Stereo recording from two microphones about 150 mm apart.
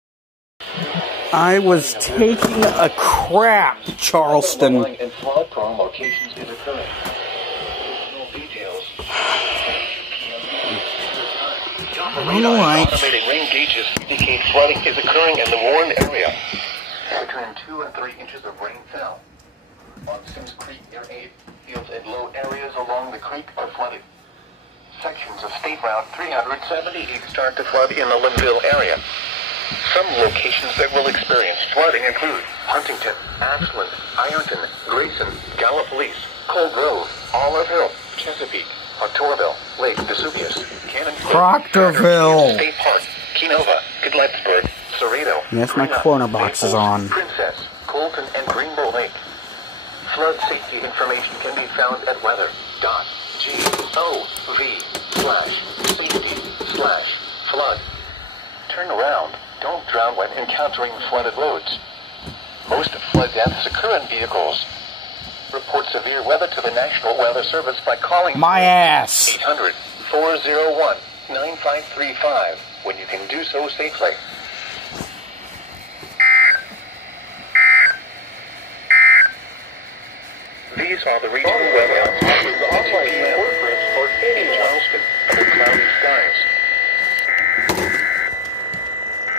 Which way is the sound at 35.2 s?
45° right (ahead or behind).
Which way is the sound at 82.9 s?
15° right (ahead or behind).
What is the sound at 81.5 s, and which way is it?
Speech, 65° right (ahead or behind).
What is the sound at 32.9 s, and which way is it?
Speech, 25° left (ahead or behind).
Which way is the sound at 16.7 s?
90° right.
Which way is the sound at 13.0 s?
55° right (ahead or behind).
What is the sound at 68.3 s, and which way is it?
A man's voice, 5° left (ahead or behind).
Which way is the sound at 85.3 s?
30° right (ahead or behind).